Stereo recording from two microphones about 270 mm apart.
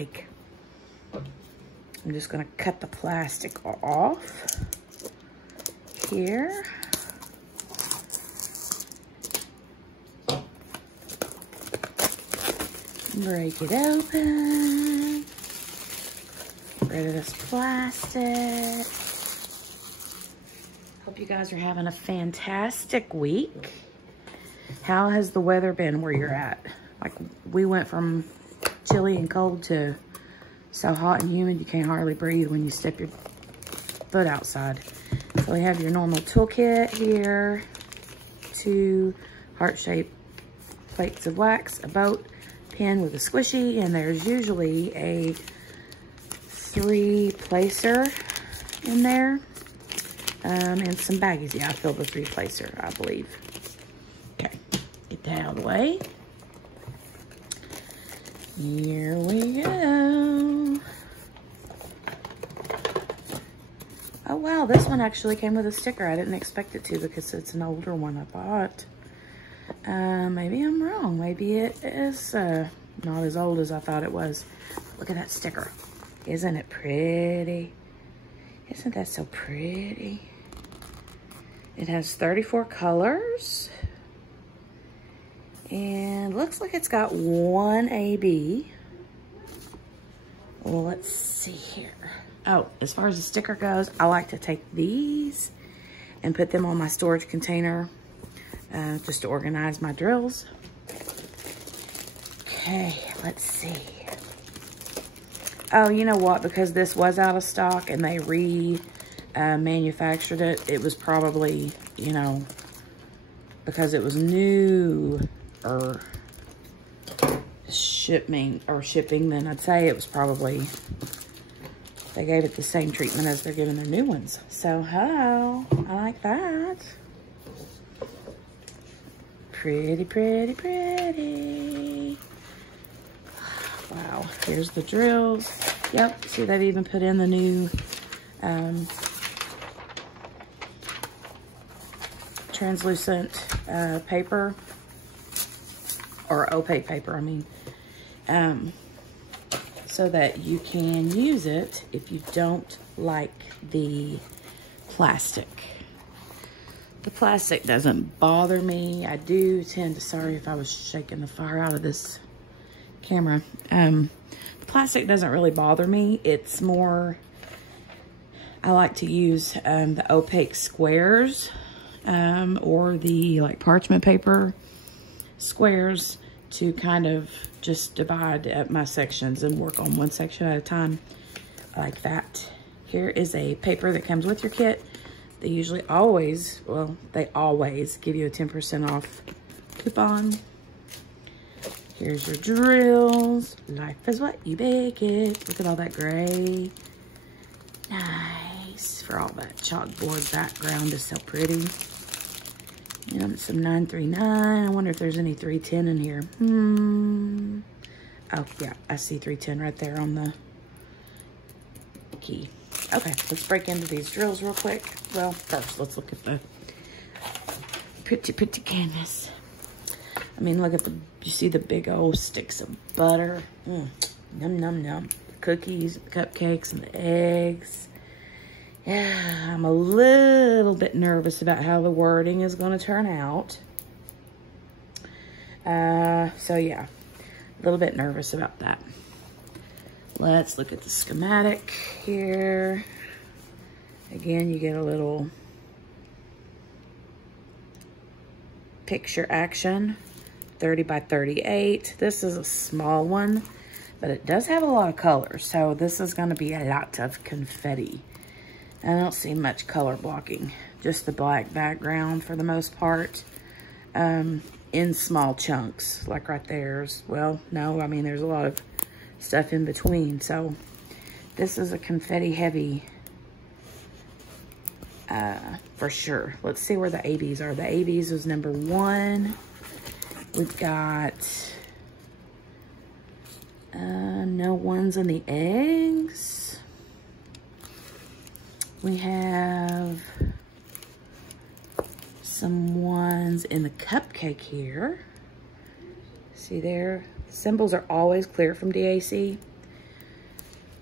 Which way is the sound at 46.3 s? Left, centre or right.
Centre.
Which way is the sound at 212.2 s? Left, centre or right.
Right.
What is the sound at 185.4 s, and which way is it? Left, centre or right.
Speech, centre.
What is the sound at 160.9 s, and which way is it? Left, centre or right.
Speech, centre.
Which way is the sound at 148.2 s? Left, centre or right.
Right.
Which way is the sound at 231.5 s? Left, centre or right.
Right.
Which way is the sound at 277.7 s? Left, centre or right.
Centre.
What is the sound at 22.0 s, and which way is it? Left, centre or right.
Speech, centre.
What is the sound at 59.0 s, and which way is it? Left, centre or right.
Speech, centre.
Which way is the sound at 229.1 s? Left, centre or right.
Centre.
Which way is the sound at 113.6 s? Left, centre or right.
Centre.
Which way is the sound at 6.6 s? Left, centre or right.
Centre.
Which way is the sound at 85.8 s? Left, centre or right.
Centre.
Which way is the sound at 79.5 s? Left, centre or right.
Right.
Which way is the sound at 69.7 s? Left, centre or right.
Centre.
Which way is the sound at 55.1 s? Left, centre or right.
Centre.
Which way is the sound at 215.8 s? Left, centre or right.
Right.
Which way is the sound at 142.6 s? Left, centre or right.
Centre.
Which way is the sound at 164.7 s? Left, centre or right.
Right.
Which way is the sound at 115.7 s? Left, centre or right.
Centre.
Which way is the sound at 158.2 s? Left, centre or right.
Right.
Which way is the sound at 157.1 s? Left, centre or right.
Right.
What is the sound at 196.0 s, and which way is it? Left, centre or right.
Speech, centre.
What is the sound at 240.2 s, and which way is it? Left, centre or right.
Speech, right.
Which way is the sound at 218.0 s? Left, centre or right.
Right.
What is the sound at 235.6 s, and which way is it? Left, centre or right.
Speech, centre.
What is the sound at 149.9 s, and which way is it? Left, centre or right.
Speech, right.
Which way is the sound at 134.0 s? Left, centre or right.
Centre.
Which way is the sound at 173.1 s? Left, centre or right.
Left.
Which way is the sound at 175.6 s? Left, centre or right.
Right.